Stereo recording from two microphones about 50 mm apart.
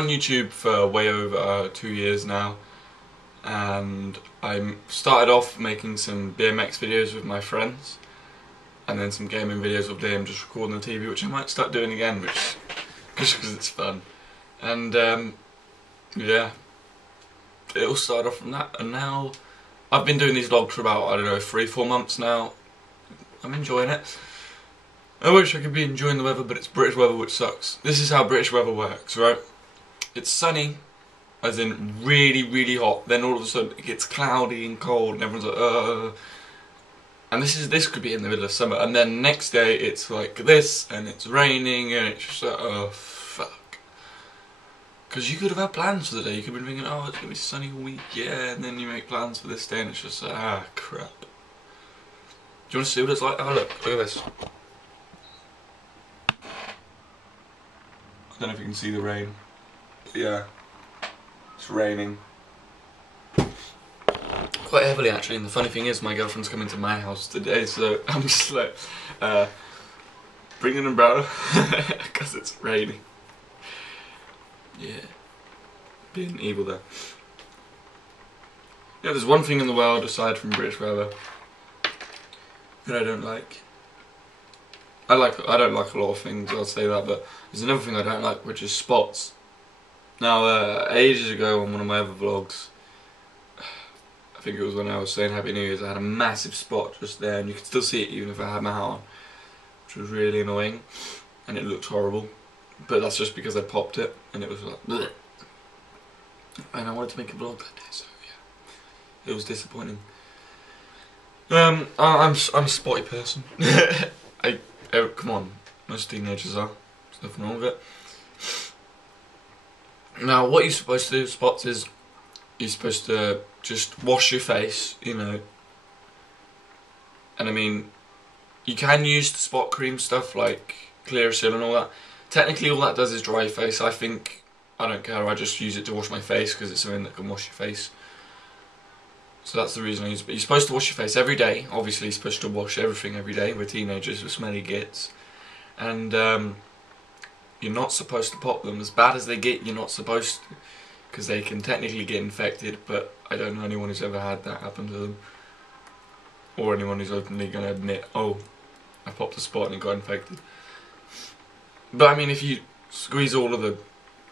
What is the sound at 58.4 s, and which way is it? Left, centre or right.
Speech, centre.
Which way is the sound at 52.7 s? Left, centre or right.
Centre.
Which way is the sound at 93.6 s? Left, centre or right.
Centre.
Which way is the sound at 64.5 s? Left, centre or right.
Centre.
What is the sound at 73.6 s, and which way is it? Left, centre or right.
Snort, centre.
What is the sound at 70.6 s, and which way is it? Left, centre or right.
Speech, centre.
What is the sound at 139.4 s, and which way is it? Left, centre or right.
Speech, centre.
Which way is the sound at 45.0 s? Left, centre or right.
Centre.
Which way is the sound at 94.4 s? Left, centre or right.
Centre.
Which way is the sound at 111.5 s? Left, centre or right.
Centre.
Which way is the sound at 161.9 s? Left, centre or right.
Centre.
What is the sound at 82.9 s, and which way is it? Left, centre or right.
Speech, centre.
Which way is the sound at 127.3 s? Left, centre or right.
Centre.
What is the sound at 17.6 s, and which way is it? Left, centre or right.
Speech, centre.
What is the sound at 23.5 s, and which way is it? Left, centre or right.
A man's voice, centre.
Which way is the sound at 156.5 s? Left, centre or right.
Centre.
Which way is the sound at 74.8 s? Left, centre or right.
Centre.